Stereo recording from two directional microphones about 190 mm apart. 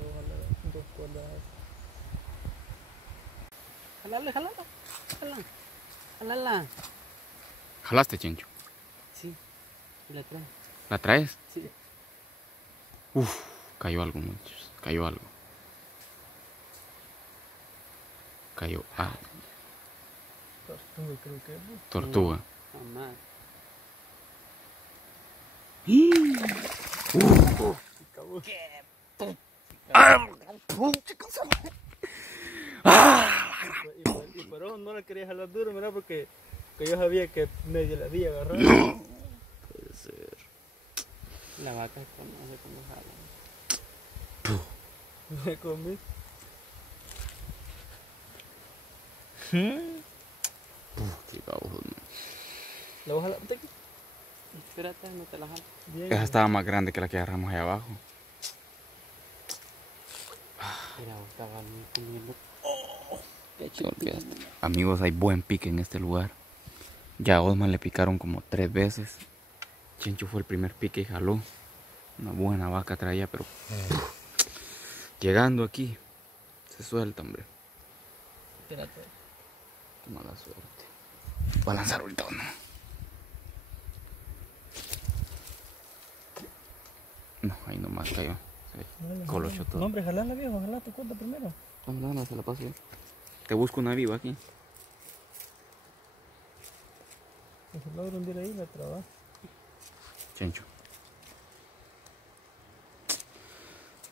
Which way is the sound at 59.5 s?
Centre (ahead or behind).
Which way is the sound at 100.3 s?
15° right (ahead or behind).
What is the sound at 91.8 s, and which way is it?
Speech, 20° right (ahead or behind).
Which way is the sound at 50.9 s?
15° right (ahead or behind).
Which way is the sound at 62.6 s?
35° right (ahead or behind).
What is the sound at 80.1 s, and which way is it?
Speech, 20° right (ahead or behind).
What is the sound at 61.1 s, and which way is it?
Speech, 25° right (ahead or behind).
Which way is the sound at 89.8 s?
30° left (ahead or behind).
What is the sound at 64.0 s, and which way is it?
Speech, 25° right (ahead or behind).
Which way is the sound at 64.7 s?
15° right (ahead or behind).